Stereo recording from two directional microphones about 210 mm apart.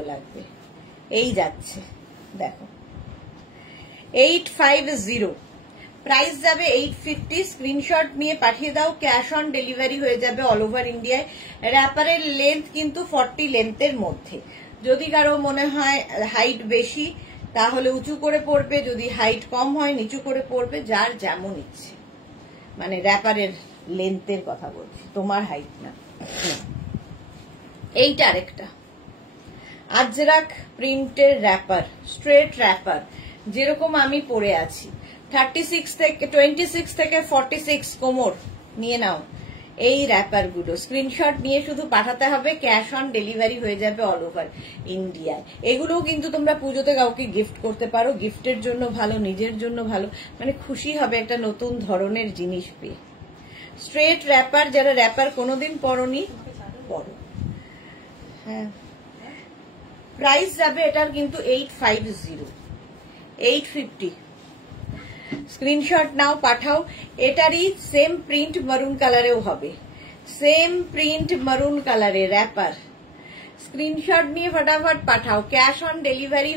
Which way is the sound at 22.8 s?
20° left (ahead or behind).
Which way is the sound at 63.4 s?
15° left (ahead or behind).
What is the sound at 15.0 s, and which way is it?
A woman's voice, 20° left (ahead or behind).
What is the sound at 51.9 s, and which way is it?
A woman's voice, 20° left (ahead or behind).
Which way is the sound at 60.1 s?
15° left (ahead or behind).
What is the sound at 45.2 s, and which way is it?
A woman's voice, 15° left (ahead or behind).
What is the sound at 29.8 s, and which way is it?
A woman's voice, 20° left (ahead or behind).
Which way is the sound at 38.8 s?
20° left (ahead or behind).